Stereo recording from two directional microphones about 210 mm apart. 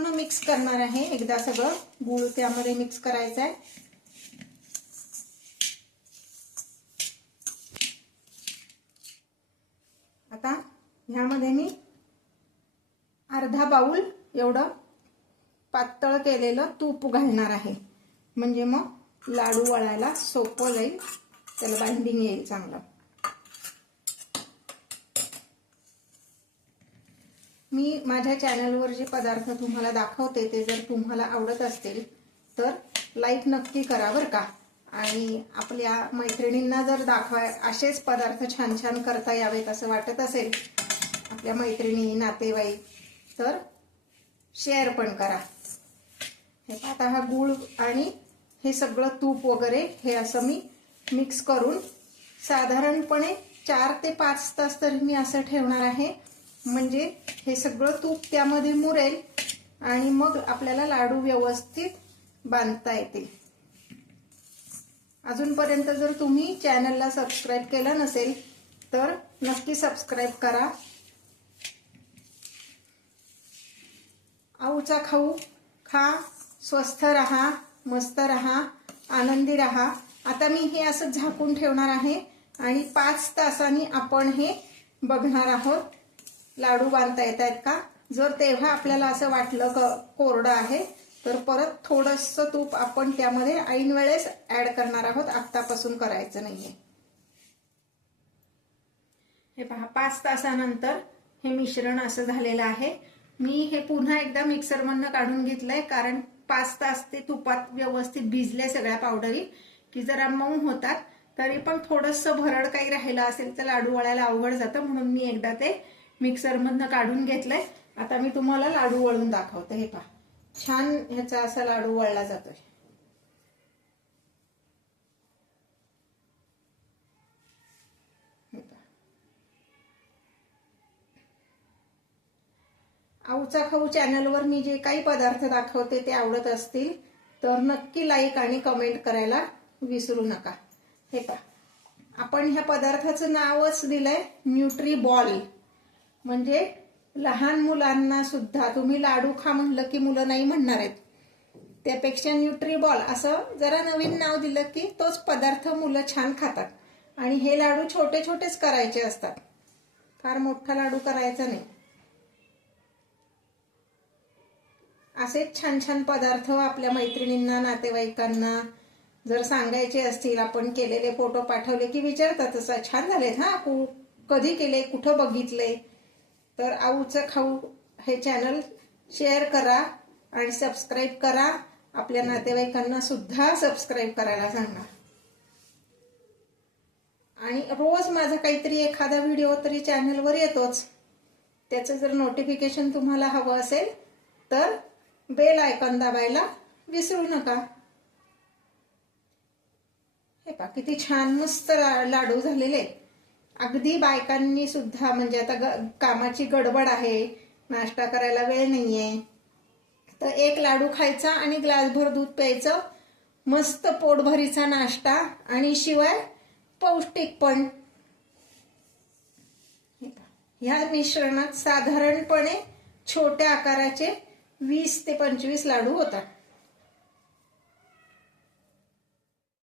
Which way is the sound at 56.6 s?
50° left (ahead or behind).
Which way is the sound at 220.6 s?
50° left (ahead or behind).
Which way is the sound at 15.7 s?
50° left (ahead or behind).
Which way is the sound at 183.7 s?
50° left (ahead or behind).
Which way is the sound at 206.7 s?
50° left (ahead or behind).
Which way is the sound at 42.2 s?
50° left (ahead or behind).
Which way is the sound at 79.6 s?
50° left (ahead or behind).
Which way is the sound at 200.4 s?
45° left (ahead or behind).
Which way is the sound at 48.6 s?
50° left (ahead or behind).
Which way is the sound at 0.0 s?
50° left (ahead or behind).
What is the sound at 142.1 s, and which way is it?
Speech, 50° left (ahead or behind).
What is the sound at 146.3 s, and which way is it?
Speech, 50° left (ahead or behind).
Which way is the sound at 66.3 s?
50° left (ahead or behind).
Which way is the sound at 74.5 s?
50° left (ahead or behind).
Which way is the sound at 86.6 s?
50° left (ahead or behind).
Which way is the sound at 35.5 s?
50° left (ahead or behind).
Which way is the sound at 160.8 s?
50° left (ahead or behind).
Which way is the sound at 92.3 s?
50° left (ahead or behind).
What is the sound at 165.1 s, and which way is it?
A woman's voice, 50° left (ahead or behind).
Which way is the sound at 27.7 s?
50° left (ahead or behind).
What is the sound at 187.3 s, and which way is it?
A woman's voice, 50° left (ahead or behind).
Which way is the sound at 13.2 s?
50° left (ahead or behind).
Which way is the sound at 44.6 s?
50° left (ahead or behind).